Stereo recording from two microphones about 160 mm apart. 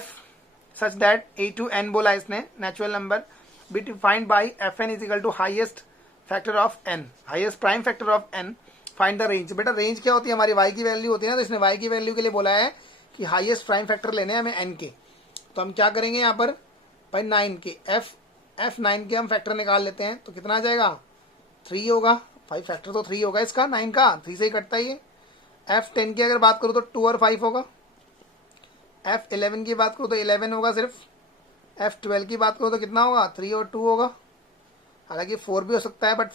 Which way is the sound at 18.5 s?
35° left (ahead or behind).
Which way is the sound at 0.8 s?
10° left (ahead or behind).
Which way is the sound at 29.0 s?
30° left (ahead or behind).